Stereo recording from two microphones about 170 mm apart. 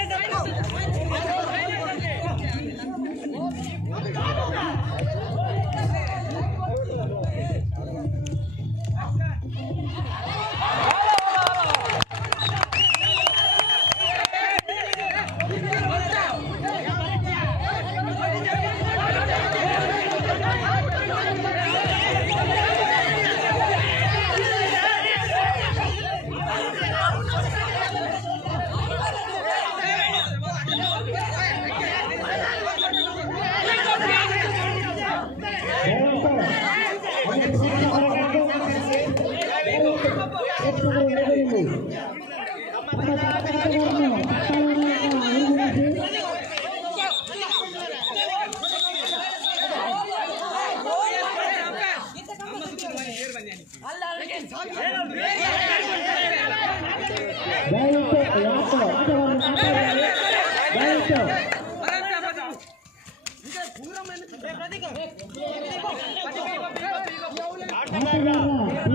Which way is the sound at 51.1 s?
35° right (ahead or behind).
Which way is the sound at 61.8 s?
30° right (ahead or behind).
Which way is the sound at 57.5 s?
55° left (ahead or behind).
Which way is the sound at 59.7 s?
20° right (ahead or behind).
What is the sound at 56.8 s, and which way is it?
Chatter, 25° left (ahead or behind).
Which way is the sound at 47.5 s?
10° right (ahead or behind).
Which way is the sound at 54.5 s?
25° right (ahead or behind).